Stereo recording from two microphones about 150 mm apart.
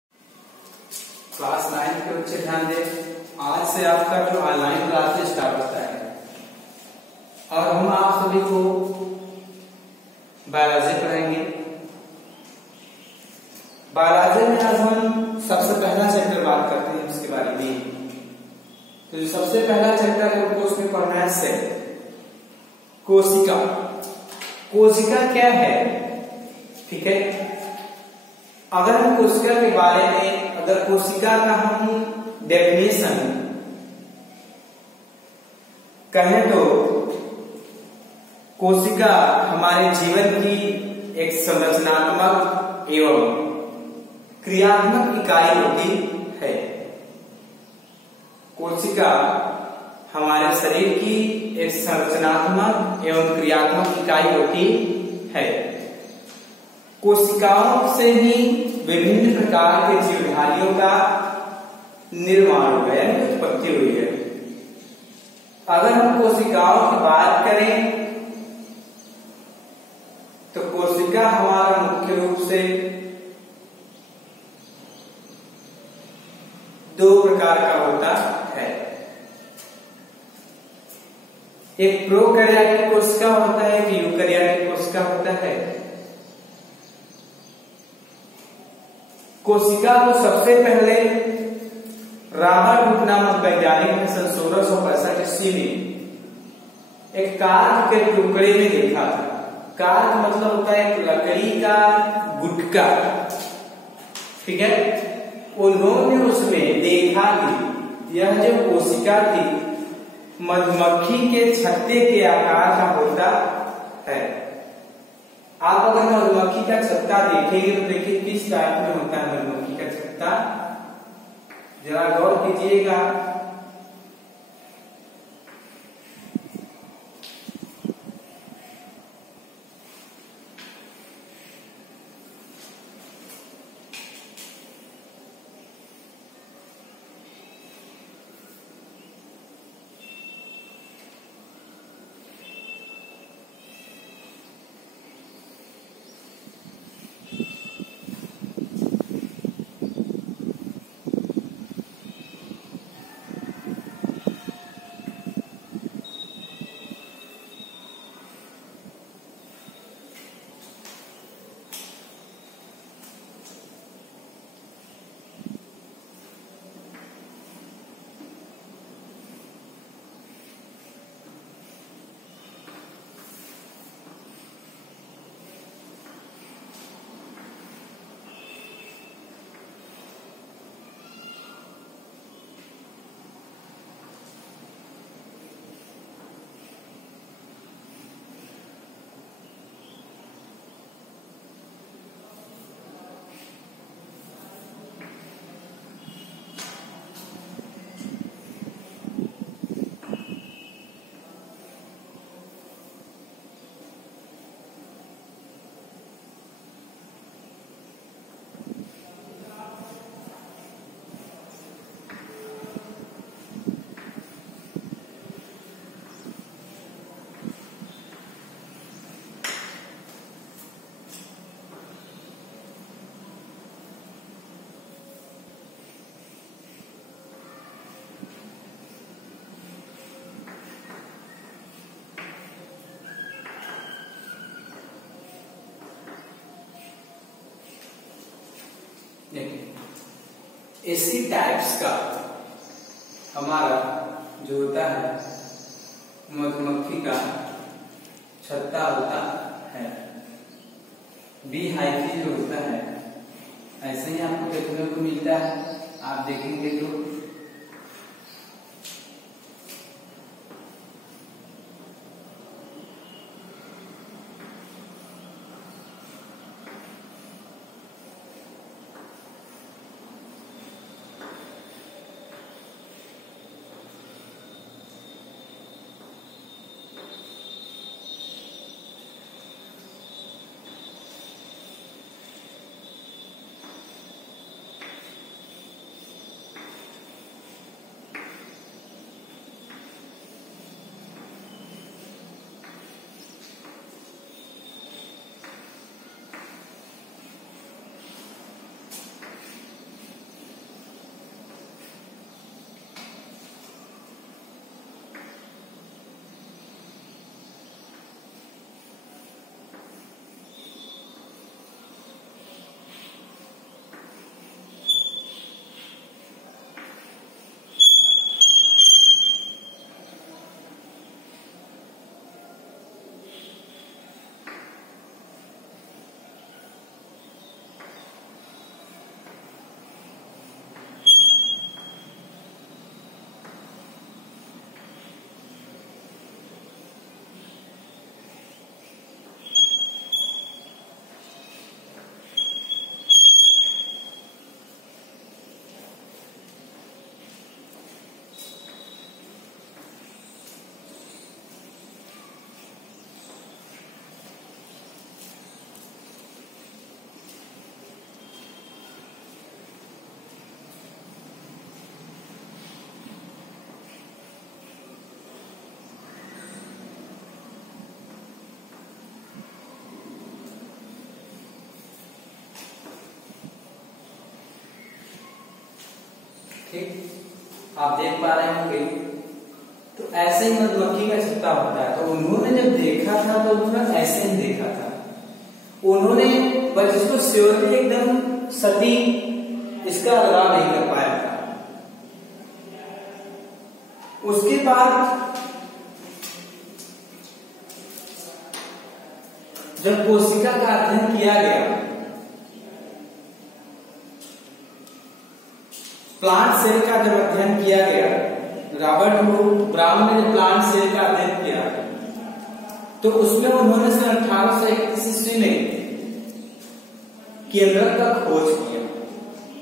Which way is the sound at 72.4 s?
20° right (ahead or behind).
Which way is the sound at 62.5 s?
Centre (ahead or behind).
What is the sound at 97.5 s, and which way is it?
A man's voice, centre (ahead or behind).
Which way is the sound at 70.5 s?
20° right (ahead or behind).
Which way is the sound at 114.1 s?
20° right (ahead or behind).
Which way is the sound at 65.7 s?
20° right (ahead or behind).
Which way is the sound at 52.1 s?
Centre (ahead or behind).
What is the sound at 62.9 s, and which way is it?
Speech, 20° right (ahead or behind).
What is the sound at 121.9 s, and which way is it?
Speech, centre (ahead or behind).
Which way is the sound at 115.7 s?
Centre (ahead or behind).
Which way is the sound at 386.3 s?
Centre (ahead or behind).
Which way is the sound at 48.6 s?
20° right (ahead or behind).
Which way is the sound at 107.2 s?
Centre (ahead or behind).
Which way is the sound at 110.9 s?
20° right (ahead or behind).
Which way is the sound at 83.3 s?
Centre (ahead or behind).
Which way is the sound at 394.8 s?
Centre (ahead or behind).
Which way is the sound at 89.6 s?
Centre (ahead or behind).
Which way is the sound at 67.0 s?
20° right (ahead or behind).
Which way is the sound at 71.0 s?
20° right (ahead or behind).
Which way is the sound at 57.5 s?
Centre (ahead or behind).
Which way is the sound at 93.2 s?
Centre (ahead or behind).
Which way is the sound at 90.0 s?
10° right (ahead or behind).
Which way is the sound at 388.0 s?
Centre (ahead or behind).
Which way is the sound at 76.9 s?
20° right (ahead or behind).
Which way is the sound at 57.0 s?
20° right (ahead or behind).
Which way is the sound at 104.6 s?
Centre (ahead or behind).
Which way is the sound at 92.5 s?
Centre (ahead or behind).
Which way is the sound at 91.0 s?
Centre (ahead or behind).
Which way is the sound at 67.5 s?
Centre (ahead or behind).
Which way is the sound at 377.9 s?
Centre (ahead or behind).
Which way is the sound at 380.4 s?
Centre (ahead or behind).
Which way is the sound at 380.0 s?
Centre (ahead or behind).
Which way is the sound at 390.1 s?
Centre (ahead or behind).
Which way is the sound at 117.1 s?
Centre (ahead or behind).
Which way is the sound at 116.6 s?
Centre (ahead or behind).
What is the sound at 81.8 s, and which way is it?
A man's voice, 10° left (ahead or behind).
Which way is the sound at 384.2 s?
20° left (ahead or behind).